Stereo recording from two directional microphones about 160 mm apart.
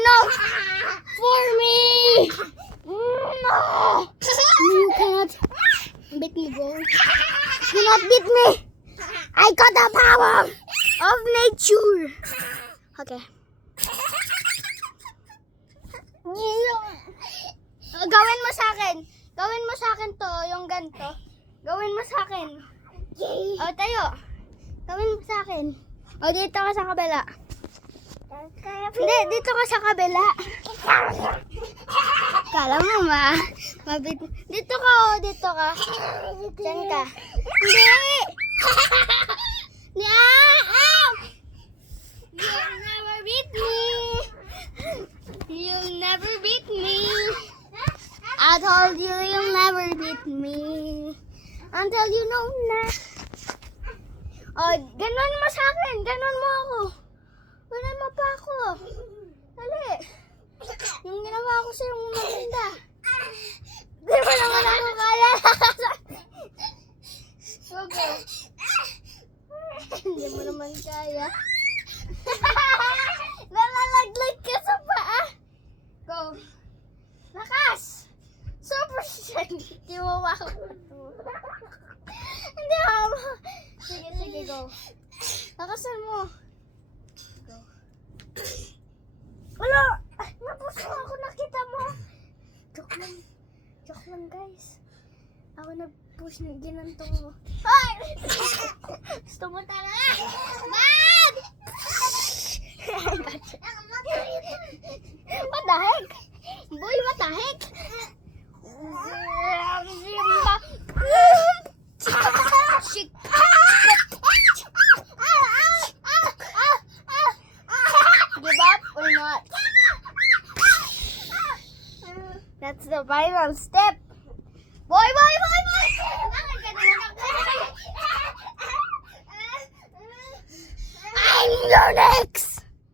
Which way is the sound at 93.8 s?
25° left (ahead or behind).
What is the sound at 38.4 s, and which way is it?
Belly laugh, 20° right (ahead or behind).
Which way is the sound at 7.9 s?
25° left (ahead or behind).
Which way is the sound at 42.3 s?
55° right (ahead or behind).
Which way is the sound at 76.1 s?
20° left (ahead or behind).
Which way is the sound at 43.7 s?
5° left (ahead or behind).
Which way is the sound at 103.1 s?
25° left (ahead or behind).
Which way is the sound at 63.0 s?
40° right (ahead or behind).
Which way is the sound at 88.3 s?
40° right (ahead or behind).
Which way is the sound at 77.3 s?
20° left (ahead or behind).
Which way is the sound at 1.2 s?
35° left (ahead or behind).